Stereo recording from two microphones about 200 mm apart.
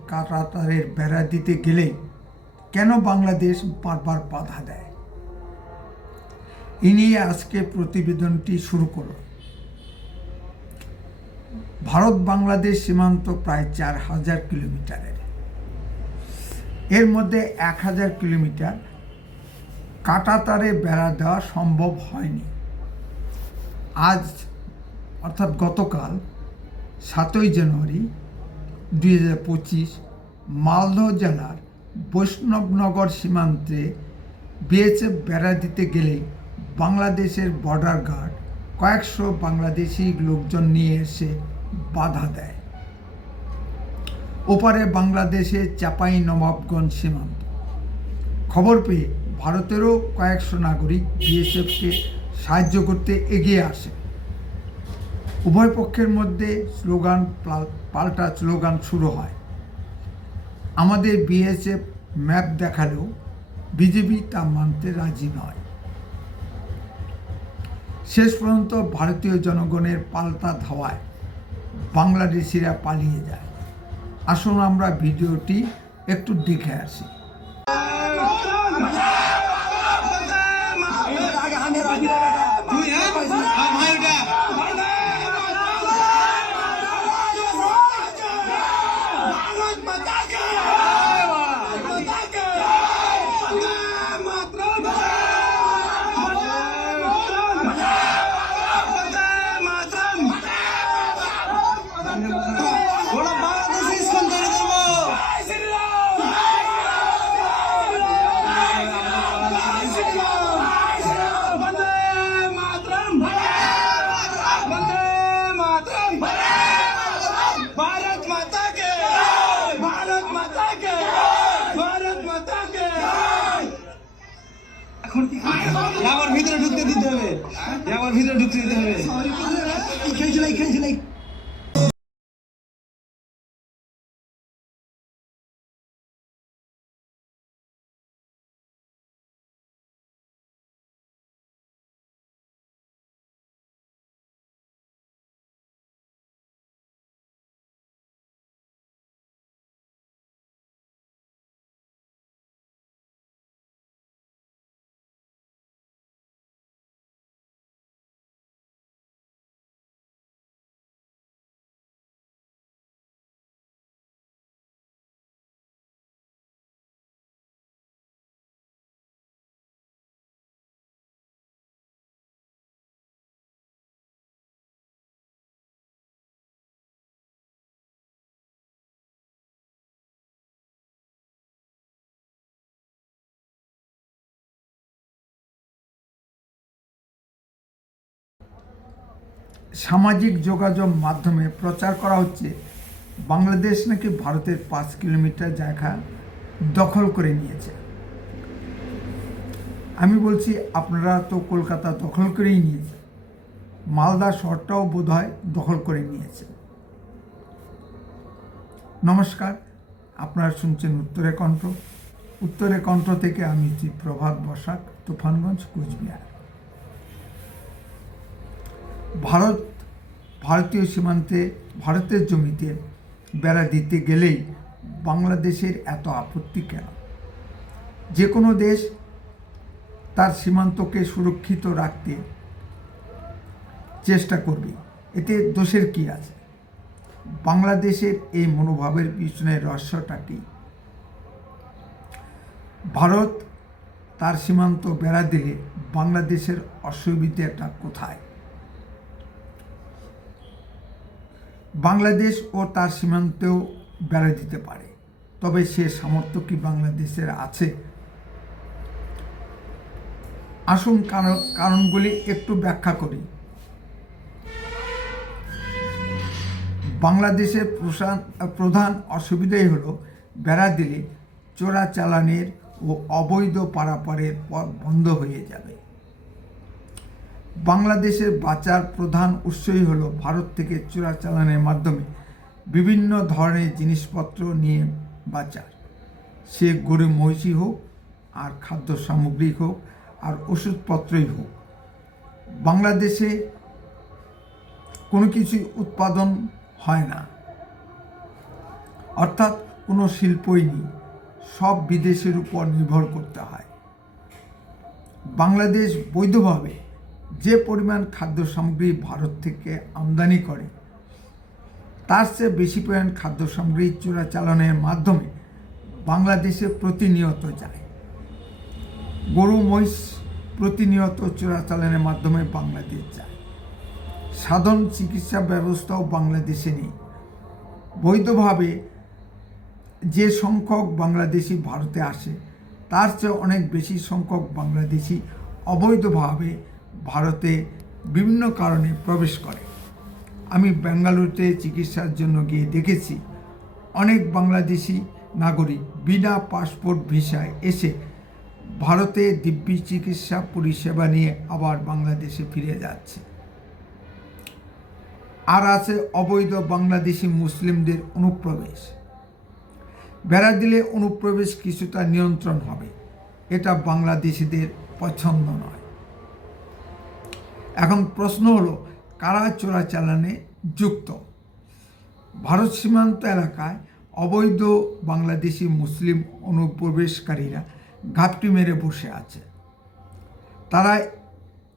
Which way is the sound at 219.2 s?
5° left (ahead or behind).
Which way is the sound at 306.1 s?
5° left (ahead or behind).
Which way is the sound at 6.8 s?
5° left (ahead or behind).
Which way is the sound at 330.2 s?
5° left (ahead or behind).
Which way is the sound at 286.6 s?
5° left (ahead or behind).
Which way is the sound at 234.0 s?
5° left (ahead or behind).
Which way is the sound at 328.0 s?
5° left (ahead or behind).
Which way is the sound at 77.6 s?
Centre (ahead or behind).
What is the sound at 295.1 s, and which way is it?
A man's voice, 5° left (ahead or behind).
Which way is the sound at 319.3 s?
5° left (ahead or behind).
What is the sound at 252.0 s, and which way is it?
Speech, 5° left (ahead or behind).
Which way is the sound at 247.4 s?
10° left (ahead or behind).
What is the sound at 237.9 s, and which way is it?
A man's voice, 5° left (ahead or behind).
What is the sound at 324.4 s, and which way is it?
Speech, 10° left (ahead or behind).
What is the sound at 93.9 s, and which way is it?
Crowd, centre (ahead or behind).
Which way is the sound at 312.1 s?
5° left (ahead or behind).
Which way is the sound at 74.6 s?
10° left (ahead or behind).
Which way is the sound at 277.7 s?
5° left (ahead or behind).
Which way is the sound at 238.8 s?
5° left (ahead or behind).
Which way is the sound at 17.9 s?
5° left (ahead or behind).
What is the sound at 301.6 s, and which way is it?
A man's voice, 10° left (ahead or behind).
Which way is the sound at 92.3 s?
5° right (ahead or behind).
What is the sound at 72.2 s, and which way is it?
Speech, 5° left (ahead or behind).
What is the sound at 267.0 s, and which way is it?
A man's voice, 5° left (ahead or behind).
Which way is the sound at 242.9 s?
5° left (ahead or behind).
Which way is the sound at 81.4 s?
Centre (ahead or behind).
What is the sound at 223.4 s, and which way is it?
A man's voice, 5° left (ahead or behind).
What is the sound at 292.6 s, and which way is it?
A man's voice, 5° left (ahead or behind).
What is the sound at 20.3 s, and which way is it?
Speech, 5° left (ahead or behind).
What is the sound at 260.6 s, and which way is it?
Speech, 5° left (ahead or behind).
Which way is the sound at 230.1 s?
5° left (ahead or behind).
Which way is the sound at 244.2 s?
5° left (ahead or behind).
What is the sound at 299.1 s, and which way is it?
A man's voice, 5° left (ahead or behind).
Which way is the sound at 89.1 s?
5° right (ahead or behind).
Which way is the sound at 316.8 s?
10° left (ahead or behind).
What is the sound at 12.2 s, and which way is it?
Speech, 10° left (ahead or behind).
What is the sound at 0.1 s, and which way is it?
Speech, 5° left (ahead or behind).